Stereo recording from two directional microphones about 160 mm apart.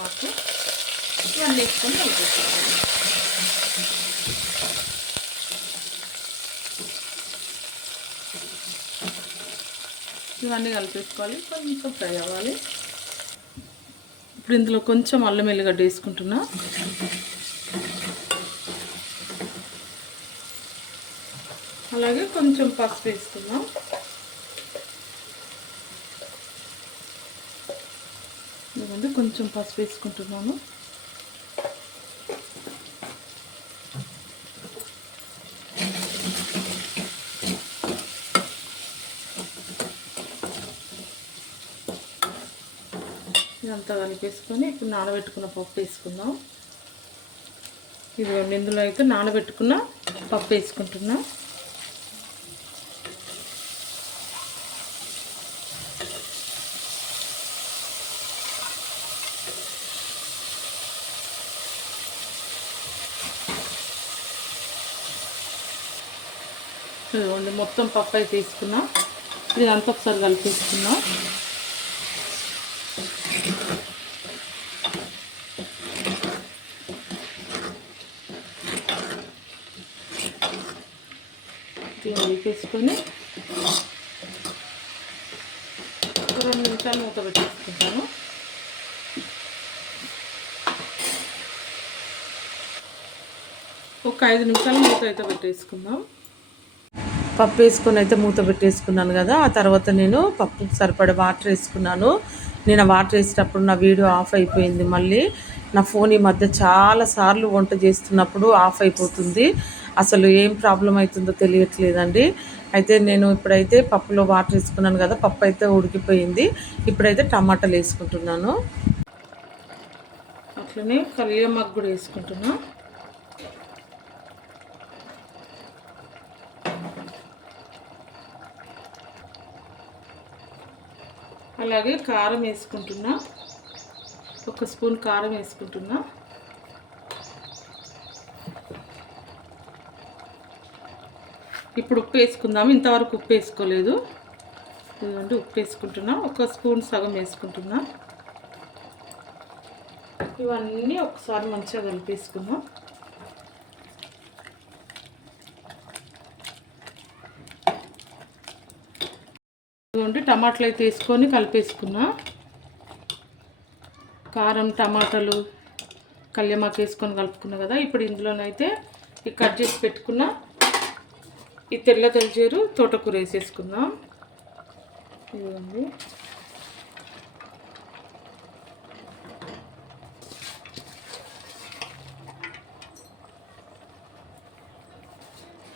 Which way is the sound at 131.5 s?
60° left (ahead or behind).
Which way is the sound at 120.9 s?
60° left (ahead or behind).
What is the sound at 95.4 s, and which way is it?
Speech, 90° left.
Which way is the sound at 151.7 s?
55° left (ahead or behind).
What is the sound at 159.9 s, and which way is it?
Speech, 60° left (ahead or behind).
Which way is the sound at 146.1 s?
90° left.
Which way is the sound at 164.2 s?
55° left (ahead or behind).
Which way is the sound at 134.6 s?
65° left (ahead or behind).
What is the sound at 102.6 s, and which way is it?
Speech, 10° right (ahead or behind).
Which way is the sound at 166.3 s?
55° left (ahead or behind).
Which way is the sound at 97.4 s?
10° right (ahead or behind).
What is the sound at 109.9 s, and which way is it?
Speech, 10° right (ahead or behind).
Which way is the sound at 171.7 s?
55° left (ahead or behind).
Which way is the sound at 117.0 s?
10° right (ahead or behind).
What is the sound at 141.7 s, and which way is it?
Speech, 90° left.